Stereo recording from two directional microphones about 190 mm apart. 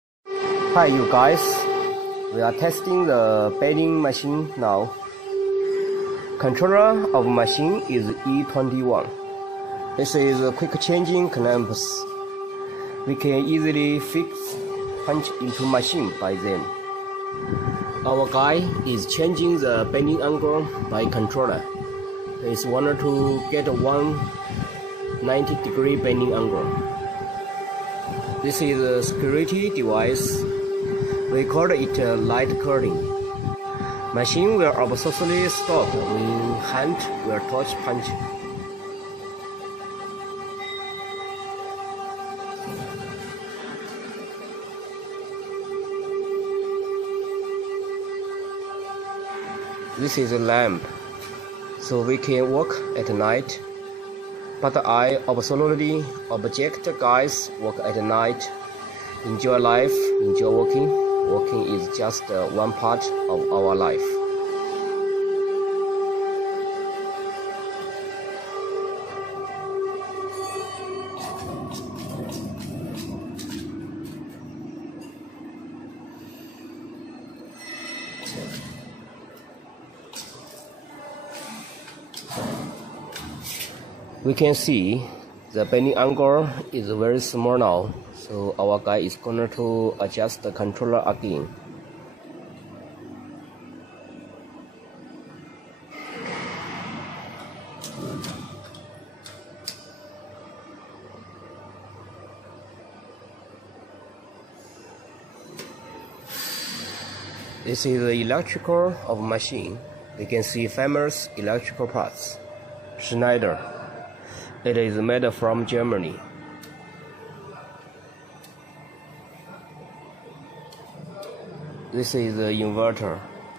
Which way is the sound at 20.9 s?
20° right (ahead or behind).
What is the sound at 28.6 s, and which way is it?
Speech, 20° right (ahead or behind).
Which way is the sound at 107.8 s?
15° right (ahead or behind).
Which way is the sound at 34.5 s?
15° right (ahead or behind).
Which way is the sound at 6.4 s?
10° right (ahead or behind).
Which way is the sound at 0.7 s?
15° right (ahead or behind).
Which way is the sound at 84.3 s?
25° right (ahead or behind).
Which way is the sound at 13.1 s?
15° right (ahead or behind).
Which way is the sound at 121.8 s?
15° right (ahead or behind).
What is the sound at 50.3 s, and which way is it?
Speech, 25° right (ahead or behind).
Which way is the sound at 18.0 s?
20° right (ahead or behind).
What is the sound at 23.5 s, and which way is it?
Speech, 20° right (ahead or behind).